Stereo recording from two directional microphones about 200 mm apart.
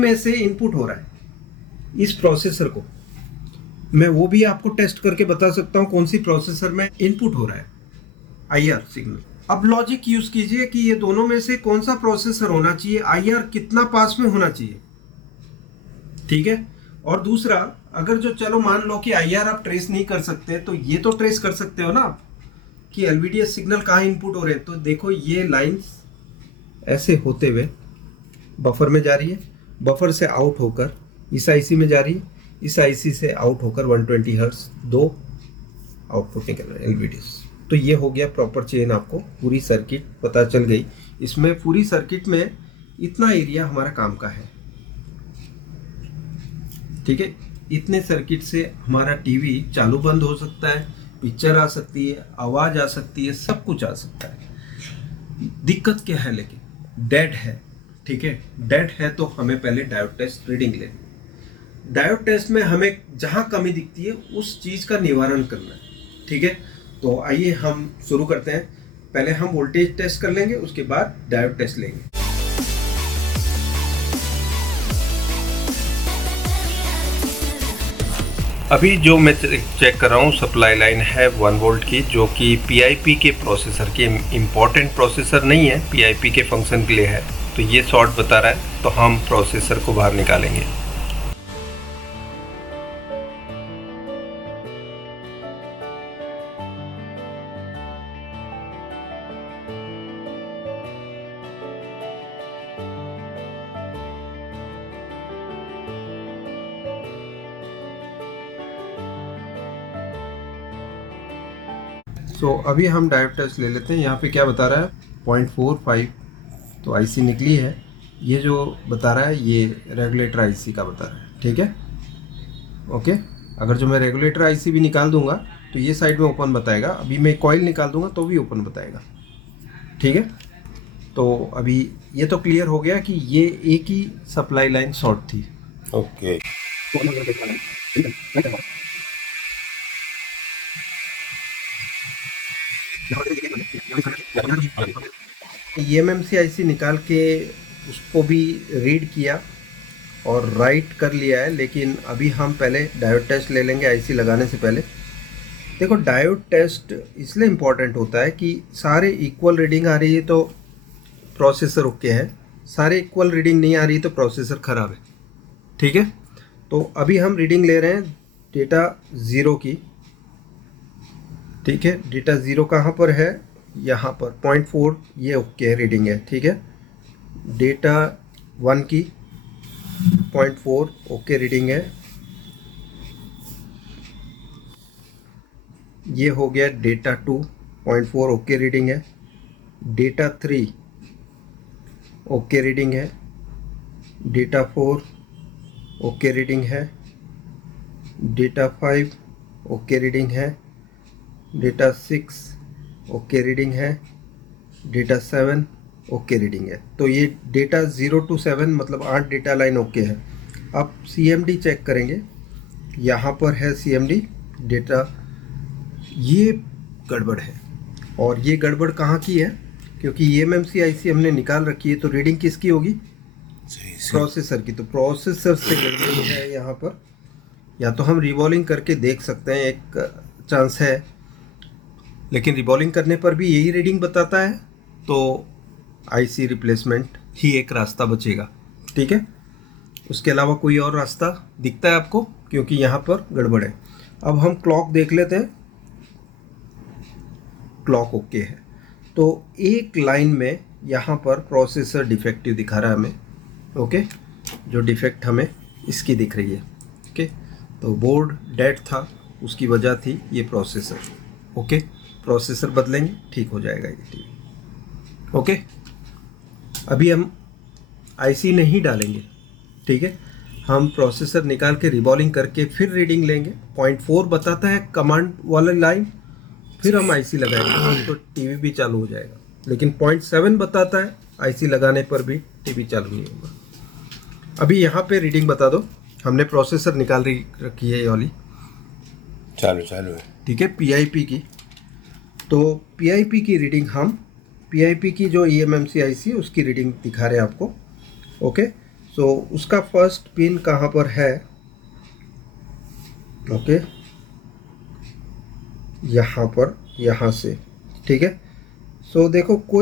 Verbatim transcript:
में से इनपुट हो रहा है इस प्रोसेसर को, मैं वो भी आपको टेस्ट करके बता सकता हूँ कौन सी प्रोसेसर में इनपुट हो रहा है आई आर सिग्नल। अब लॉजिक यूज कीजिए कि ये दोनों में से कौन सा प्रोसेसर होना चाहिए, आई आर कितना पास में होना चाहिए, ठीक है। और दूसरा, अगर जो चलो मान लो कि आई आर आप ट्रेस नहीं कर सकते तो ये तो ट्रेस कर सकते हो ना आप कि L V D S signal कहाँ इनपुट हो रहे हैं। तो देखो ये लाइंस ऐसे होते हुए बफर में जा रही है, बफर से आउट होकर इस आईसी में जा रही है, इस आईसी से आउट होकर वन ट्वेंटी हर्ट्ज दो आउटपुट निकल रहे हैं एल वी डी एस। तो ये हो गया प्रॉपर चेन, आपको पूरी सर्किट पता चल गई। इसमें पूरी सर्किट में इतना एरिया हमारा काम का है, ठीक है। इतने सर्किट से हमारा टीवी चालू बंद हो सकता है, पिक्चर आ सकती है, आवाज़ आ सकती है, सब कुछ आ सकता है। दिक्कत क्या है, लेकिन डेड है, ठीक है। डेड है तो हमें पहले डायोड टेस्ट रीडिंग लेनी। डायोड टेस्ट में हमें जहाँ कमी दिखती है उस चीज़ का निवारण करना है, ठीक है। तो आइए हम शुरू करते हैं। पहले हम वोल्टेज टेस्ट कर लेंगे, उसके बाद डायोड टेस्ट लेंगे। अभी जो मैं चेक कर रहा हूँ सप्लाई लाइन है वन वोल्ट की, जो कि पीआईपी के प्रोसेसर के इम्पॉर्टेंट प्रोसेसर नहीं है, पीआईपी के फंक्शन के लिए है। तो ये शॉर्ट बता रहा है, तो हम प्रोसेसर को बाहर निकालेंगे। तो so, अभी हम डायोड टेस्ट ले लेते हैं। यहाँ पे क्या बता रहा है पॉइंट फोर फाइव, तो आईसी निकली है। ये जो बता रहा है ये रेगुलेटर आईसी का बता रहा है, ठीक है, ओके। अगर जो मैं रेगुलेटर आईसी भी निकाल दूंगा तो ये साइड में ओपन बताएगा, अभी मैं कॉइल निकाल दूंगा तो भी ओपन बताएगा, ठीक है। तो अभी ये तो क्लियर हो गया कि ये एक ही सप्लाई लाइन शॉर्ट थी, okay. E M M C IC निकाल के उसको भी रीड किया और राइट कर लिया है, लेकिन अभी हम पहले डायोड टेस्ट ले लेंगे आईसी लगाने से पहले। देखो डायोड टेस्ट इसलिए इम्पॉर्टेंट होता है कि सारे इक्वल रीडिंग आ रही है तो प्रोसेसर ओके है, सारे इक्वल रीडिंग नहीं आ रही तो प्रोसेसर ख़राब है, ठीक है। तो अभी हम रीडिंग ले रहे हैं डेटा ज़ीरो की, ठीक है। डेटा ज़ीरो कहाँ पर है, यहाँ पर पॉइंट फोर, ये ओके रीडिंग है। ठीक है, डेटा वन की पॉइंट फोर ओके रीडिंग है। ये हो गया data two point four okay reading है। डेटा थ्री ओके रीडिंग है। डेटा फोर ओके रीडिंग है। डेटा फाइव ओके रीडिंग है। डेटा सिक्स ओके रीडिंग है। डेटा सेवन ओके रीडिंग है। तो ये डेटा ज़ीरो टू सेवन मतलब आठ डेटा लाइन ओके है। अब सी एम डी चेक करेंगे, यहाँ पर है सी एम डी डेटा, ये गड़बड़ है। और ये गड़बड़ कहाँ की है, क्योंकि ई एम एम सी आई सी हमने निकाल रखी है, तो रीडिंग किसकी होगी, प्रोसेसर की। तो प्रोसेसर से गड़बड़ है यहाँ पर। या तो हम रिवॉल्विंग करके देख सकते हैं, एक चांस है, लेकिन रिवॉल्विंग करने पर भी यही रीडिंग बताता है, तो आईसी रिप्लेसमेंट ही एक रास्ता बचेगा। ठीक है, उसके अलावा कोई और रास्ता दिखता है आपको, क्योंकि यहाँ पर गड़बड़ है। अब हम क्लॉक देख लेते हैं, क्लॉक ओके है। तो एक लाइन में यहाँ पर प्रोसेसर डिफेक्टिव दिखा रहा है हमें, ओके, जो डिफेक्ट हमें इसकी दिख रही है। ओके, तो बोर्ड डेड था, उसकी वजह थी ये प्रोसेसर। ओके, प्रोसेसर बदलेंगे, ठीक हो जाएगा ये टीवी। ओके, अभी हम आईसी नहीं डालेंगे। ठीक है, हम प्रोसेसर निकाल के रिवॉल्विंग करके फिर रीडिंग लेंगे। पॉइंट फोर बताता है कमांड वाला लाइन, फिर हम आईसी लगाएंगे तो टीवी भी चालू हो जाएगा। लेकिन पॉइंट सेवन बताता है, आईसी लगाने पर भी टीवी चालू नहीं होगा। अभी यहाँ पे रीडिंग बता दो, हमने प्रोसेसर निकाल रही रखी है ये वाली, चालू चालू है। ठीक है, पीआईपी की। तो पीआईपी की रीडिंग हम पीआईपी की जो E M M C IC उसकी रीडिंग दिखा रहे हैं आपको। ओके, सो उसका फर्स्ट पिन कहाँ पर है, ओके, यहाँ पर, यहाँ से। ठीक है, सो देखो कोई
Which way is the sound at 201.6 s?
Centre (ahead or behind).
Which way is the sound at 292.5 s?
Centre (ahead or behind).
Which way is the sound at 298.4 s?
5° left (ahead or behind).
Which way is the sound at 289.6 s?
10° right (ahead or behind).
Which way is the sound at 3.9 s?
50° left (ahead or behind).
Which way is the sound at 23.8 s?
25° left (ahead or behind).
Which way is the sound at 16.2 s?
35° left (ahead or behind).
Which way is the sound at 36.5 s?
45° left (ahead or behind).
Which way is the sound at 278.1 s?
10° left (ahead or behind).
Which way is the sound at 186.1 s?
Centre (ahead or behind).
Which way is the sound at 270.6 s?
15° left (ahead or behind).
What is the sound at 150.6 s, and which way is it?
Speech, 5° right (ahead or behind).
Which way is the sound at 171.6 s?
Centre (ahead or behind).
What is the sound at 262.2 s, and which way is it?
Speech, centre (ahead or behind).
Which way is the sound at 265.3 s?
5° left (ahead or behind).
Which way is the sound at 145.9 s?
5° right (ahead or behind).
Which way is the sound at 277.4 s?
20° right (ahead or behind).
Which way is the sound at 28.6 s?
55° left (ahead or behind).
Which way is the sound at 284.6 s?
5° left (ahead or behind).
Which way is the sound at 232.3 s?
Centre (ahead or behind).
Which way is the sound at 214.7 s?
Centre (ahead or behind).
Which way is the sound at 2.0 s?
40° left (ahead or behind).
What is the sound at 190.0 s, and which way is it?
Speech, 5° right (ahead or behind).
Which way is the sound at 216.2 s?
Centre (ahead or behind).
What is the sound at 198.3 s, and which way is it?
Speech, centre (ahead or behind).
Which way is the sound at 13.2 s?
30° left (ahead or behind).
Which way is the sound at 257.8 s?
Centre (ahead or behind).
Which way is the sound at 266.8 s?
10° left (ahead or behind).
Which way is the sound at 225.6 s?
30° right (ahead or behind).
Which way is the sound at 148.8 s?
5° right (ahead or behind).